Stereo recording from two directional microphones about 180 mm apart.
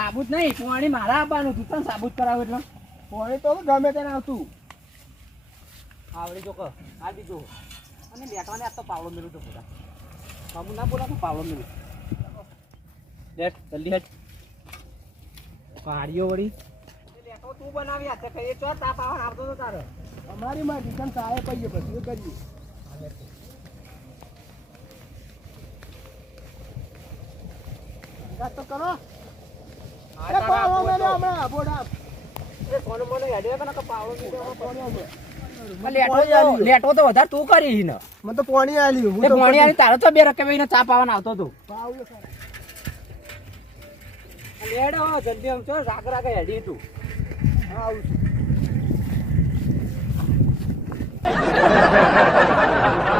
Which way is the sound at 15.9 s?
50° right (ahead or behind).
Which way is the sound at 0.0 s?
15° left (ahead or behind).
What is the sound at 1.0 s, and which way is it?
Speech, centre (ahead or behind).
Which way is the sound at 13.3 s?
25° left (ahead or behind).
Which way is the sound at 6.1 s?
Centre (ahead or behind).